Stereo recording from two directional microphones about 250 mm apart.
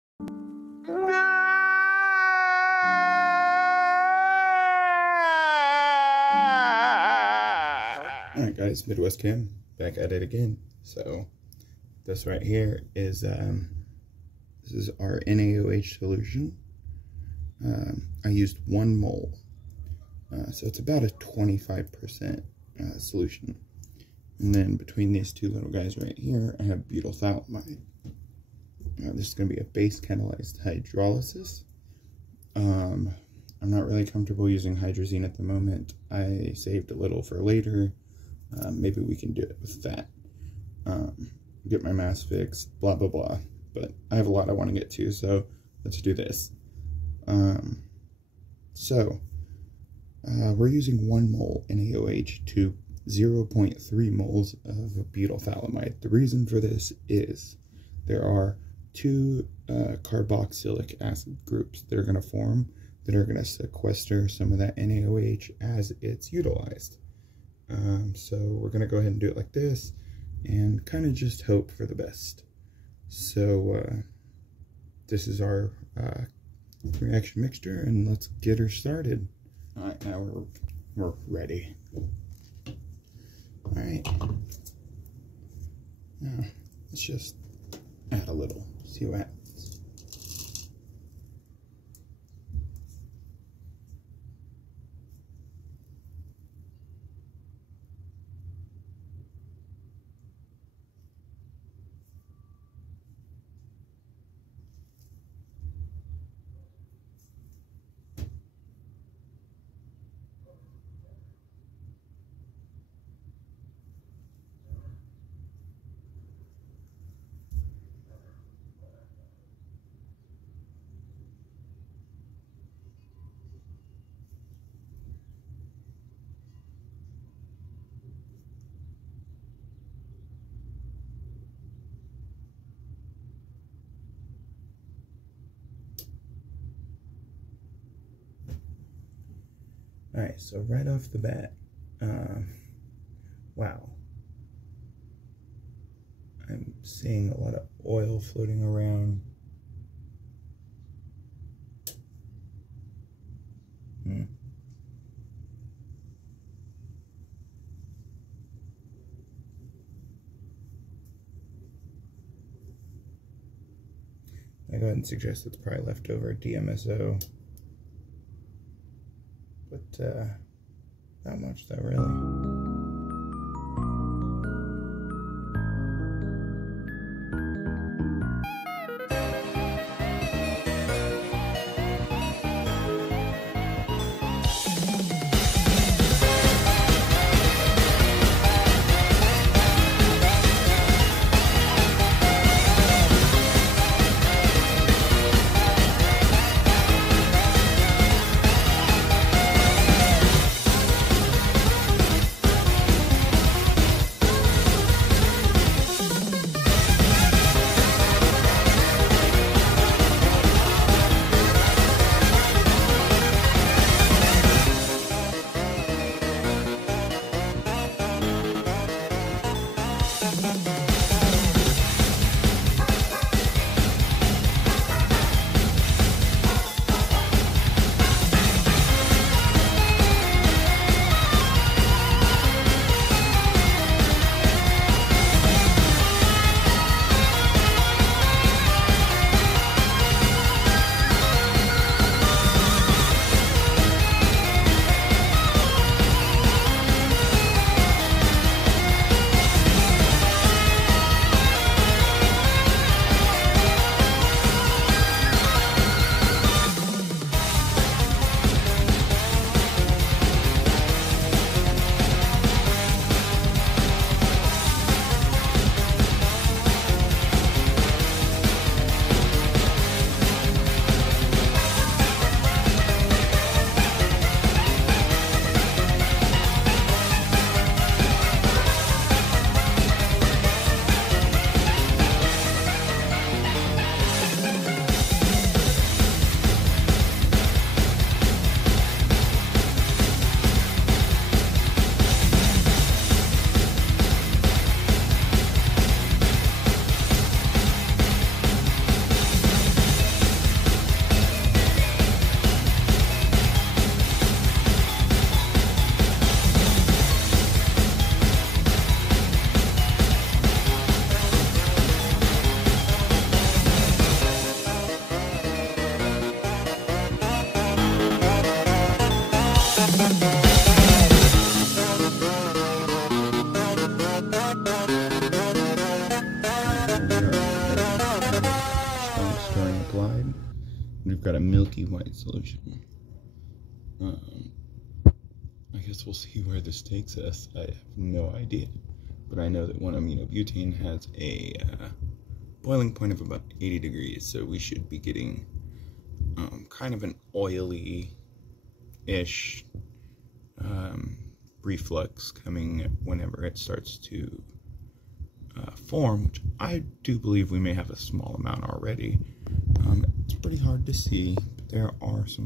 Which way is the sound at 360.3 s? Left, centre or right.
Left.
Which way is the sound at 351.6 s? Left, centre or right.
Centre.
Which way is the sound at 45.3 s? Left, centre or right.
Right.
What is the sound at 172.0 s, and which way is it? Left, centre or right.
Music, centre.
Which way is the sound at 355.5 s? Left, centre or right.
Centre.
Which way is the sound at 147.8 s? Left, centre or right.
Right.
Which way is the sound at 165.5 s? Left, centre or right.
Right.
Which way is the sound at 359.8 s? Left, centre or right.
Centre.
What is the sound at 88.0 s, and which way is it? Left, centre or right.
Speech, right.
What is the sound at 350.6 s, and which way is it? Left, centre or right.
Grunt, centre.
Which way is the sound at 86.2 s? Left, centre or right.
Right.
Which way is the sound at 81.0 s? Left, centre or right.
Right.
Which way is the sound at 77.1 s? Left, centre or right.
Right.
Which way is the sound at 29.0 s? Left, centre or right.
Right.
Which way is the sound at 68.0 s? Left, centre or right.
Right.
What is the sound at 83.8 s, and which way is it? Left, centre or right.
Speech, right.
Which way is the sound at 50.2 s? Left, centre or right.
Right.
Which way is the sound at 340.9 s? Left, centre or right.
Centre.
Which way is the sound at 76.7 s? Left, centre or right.
Right.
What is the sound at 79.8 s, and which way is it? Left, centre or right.
Speech, right.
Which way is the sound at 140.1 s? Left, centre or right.
Right.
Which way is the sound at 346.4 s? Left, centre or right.
Centre.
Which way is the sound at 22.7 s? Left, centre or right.
Right.